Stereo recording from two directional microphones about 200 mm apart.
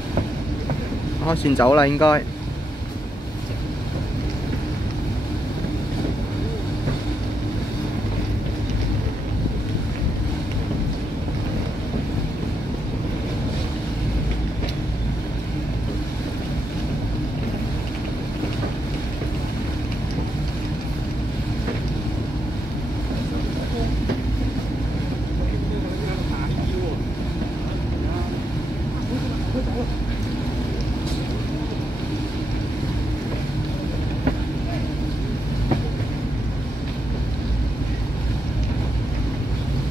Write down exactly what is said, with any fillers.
開船走啦，應該。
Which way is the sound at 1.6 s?
20° left (ahead or behind).